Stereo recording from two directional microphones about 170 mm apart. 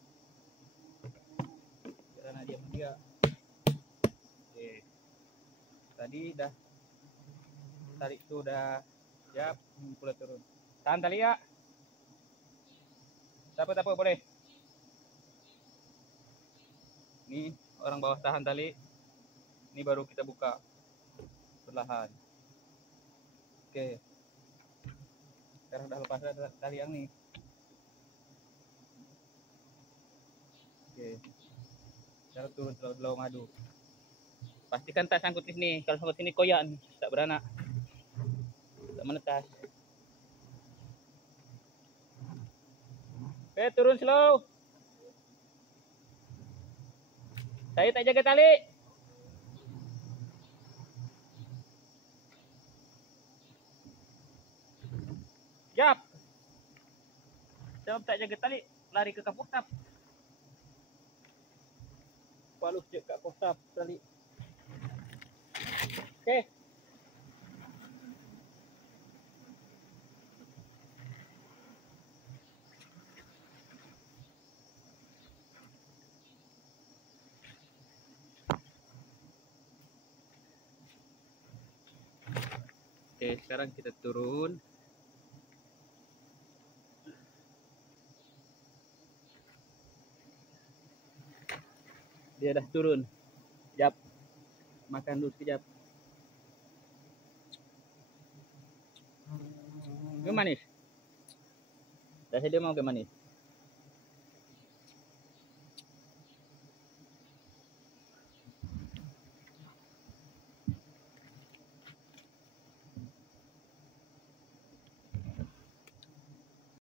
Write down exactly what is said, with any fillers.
Kita nak diam dia. Oke. Tadi dah tarik tuh udah siap, mulai turun. Tahan tali ya. Siapa-siapa boleh. Ini orang bawah tahan tali. Ini baru kita buka perlahan. Oke. Sekarang udah lepas tali yang nih. Oke. Sekarang turun terlalu madu. Pastikan tak sangkut di sini. Kalau sangkut sini koyak nih, tak beranak. Tak menetas. Oke, turun slow. Saya tak jaga tali. Siap. Siap tak jaga tali, lari ke kapuk tap. Palu je kat kapuk tap tali. Oke. Oke, sekarang kita turun. Dia dah turun. Sekejap. Makan dulu sekejap. Ke manis? Rasa dia mau ke manis?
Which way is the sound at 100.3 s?
90° left.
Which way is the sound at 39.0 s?
75° left (ahead or behind).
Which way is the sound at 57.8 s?
85° left.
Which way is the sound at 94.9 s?
90° left.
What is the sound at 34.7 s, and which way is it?
Speech, 90° left.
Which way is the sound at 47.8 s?
90° left.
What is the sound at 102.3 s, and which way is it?
A man's voice, 70° left (ahead or behind).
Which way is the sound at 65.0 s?
50° left (ahead or behind).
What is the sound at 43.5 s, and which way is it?
Speech, 90° left.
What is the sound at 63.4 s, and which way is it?
Speech, 90° left.